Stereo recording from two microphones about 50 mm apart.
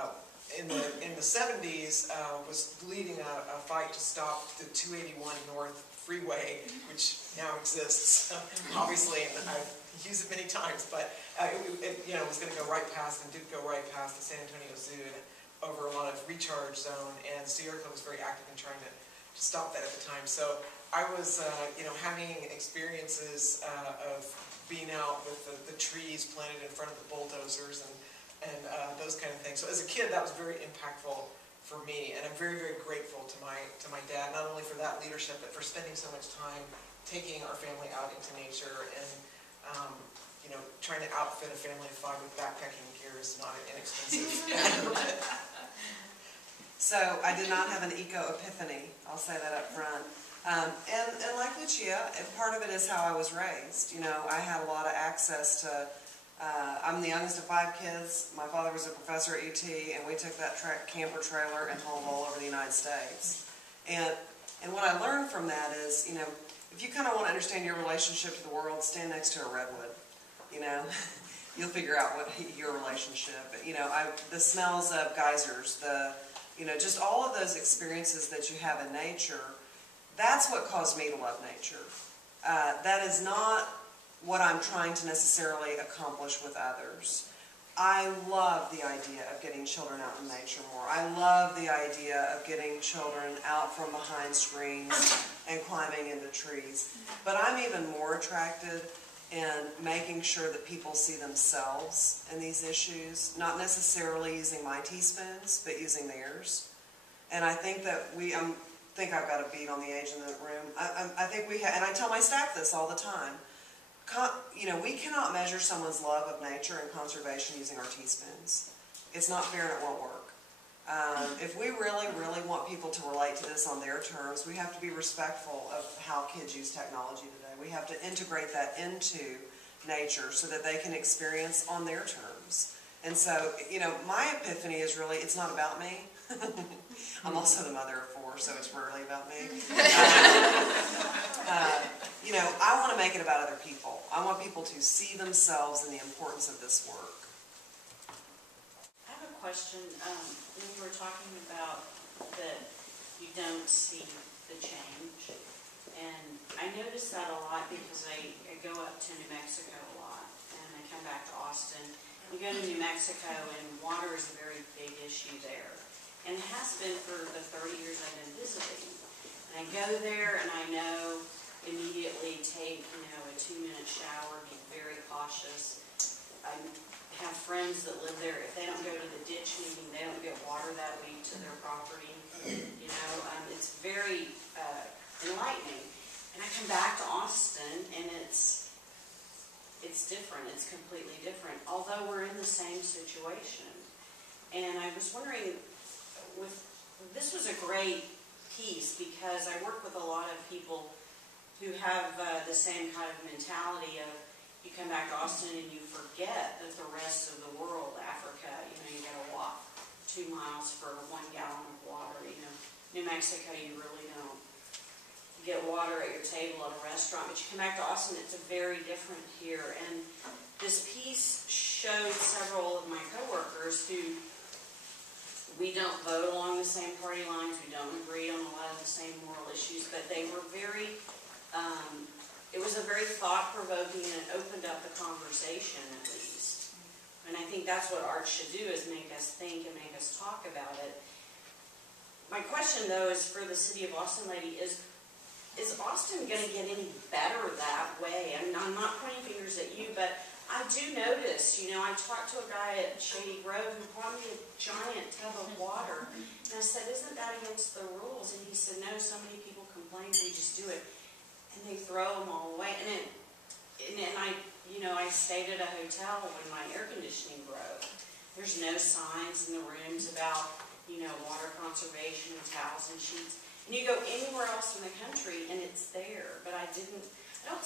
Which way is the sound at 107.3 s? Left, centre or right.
Centre.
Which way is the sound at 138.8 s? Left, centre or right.
Centre.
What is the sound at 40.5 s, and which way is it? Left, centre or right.
Speech, centre.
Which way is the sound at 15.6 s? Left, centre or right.
Centre.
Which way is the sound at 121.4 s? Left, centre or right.
Centre.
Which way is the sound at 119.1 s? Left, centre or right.
Centre.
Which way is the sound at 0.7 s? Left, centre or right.
Centre.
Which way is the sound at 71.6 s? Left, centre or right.
Centre.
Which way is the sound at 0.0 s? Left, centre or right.
Centre.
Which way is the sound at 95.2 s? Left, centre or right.
Centre.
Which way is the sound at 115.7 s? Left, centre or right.
Centre.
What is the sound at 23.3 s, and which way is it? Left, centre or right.
Speech, centre.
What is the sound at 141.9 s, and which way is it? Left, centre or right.
Speech, centre.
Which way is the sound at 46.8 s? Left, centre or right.
Centre.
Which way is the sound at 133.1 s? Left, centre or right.
Centre.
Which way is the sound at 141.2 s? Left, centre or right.
Centre.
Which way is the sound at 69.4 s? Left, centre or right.
Centre.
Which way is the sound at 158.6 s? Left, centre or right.
Centre.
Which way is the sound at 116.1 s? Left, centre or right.
Centre.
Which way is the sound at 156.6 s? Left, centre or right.
Centre.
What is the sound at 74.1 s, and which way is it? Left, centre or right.
Speech, centre.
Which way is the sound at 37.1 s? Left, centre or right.
Centre.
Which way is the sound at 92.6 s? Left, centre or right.
Centre.